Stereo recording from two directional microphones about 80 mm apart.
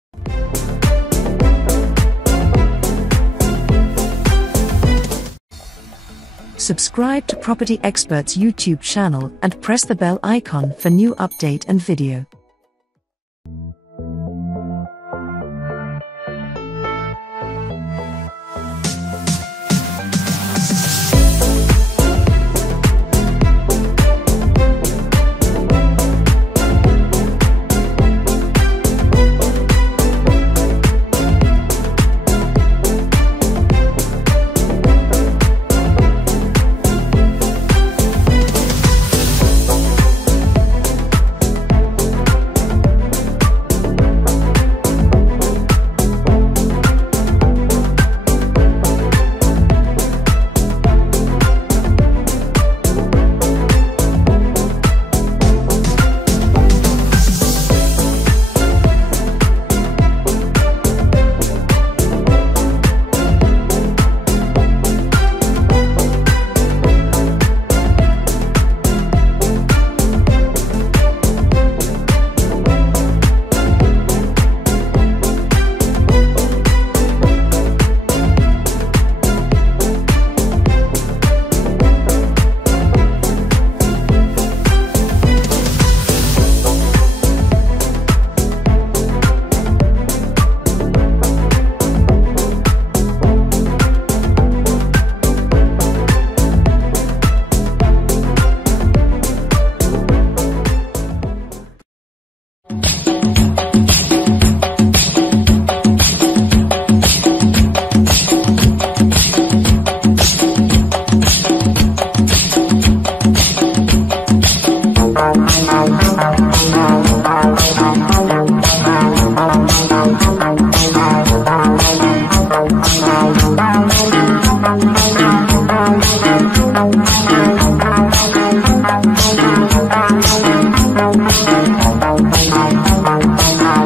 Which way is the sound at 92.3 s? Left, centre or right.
Centre.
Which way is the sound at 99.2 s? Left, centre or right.
Centre.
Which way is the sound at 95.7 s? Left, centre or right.
Centre.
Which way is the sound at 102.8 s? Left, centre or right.
Left.